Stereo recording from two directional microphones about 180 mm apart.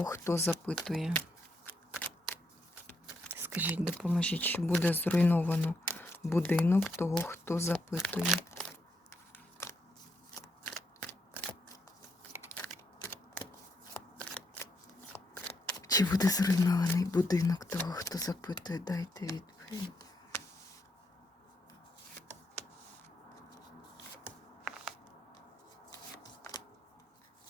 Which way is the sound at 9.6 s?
15° left (ahead or behind).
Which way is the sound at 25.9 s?
20° left (ahead or behind).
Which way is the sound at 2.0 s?
10° left (ahead or behind).